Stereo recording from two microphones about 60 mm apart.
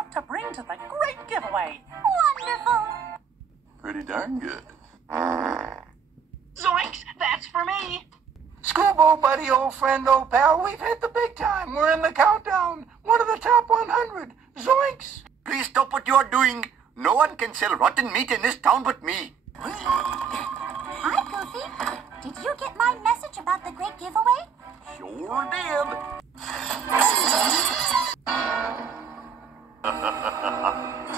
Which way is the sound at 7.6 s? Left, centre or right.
Centre.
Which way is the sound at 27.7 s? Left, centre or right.
Centre.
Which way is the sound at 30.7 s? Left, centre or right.
Right.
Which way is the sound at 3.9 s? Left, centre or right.
Centre.